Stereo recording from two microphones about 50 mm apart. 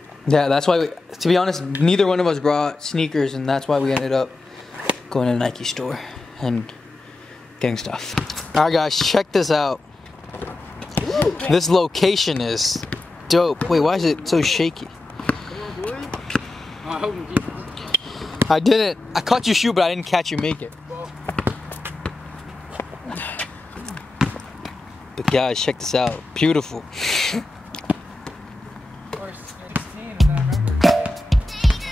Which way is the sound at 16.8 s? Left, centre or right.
Centre.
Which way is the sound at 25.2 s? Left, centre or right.
Centre.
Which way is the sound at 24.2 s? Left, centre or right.
Centre.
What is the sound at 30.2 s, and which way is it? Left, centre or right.
Music, centre.